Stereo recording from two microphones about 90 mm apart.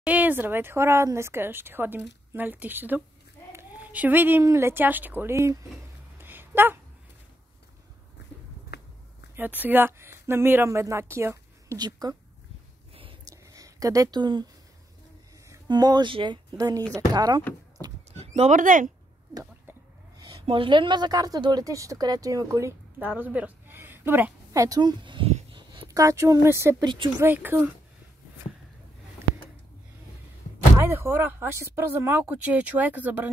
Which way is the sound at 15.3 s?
35° right (ahead or behind).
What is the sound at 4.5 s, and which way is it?
Speech, 30° right (ahead or behind).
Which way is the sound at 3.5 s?
20° right (ahead or behind).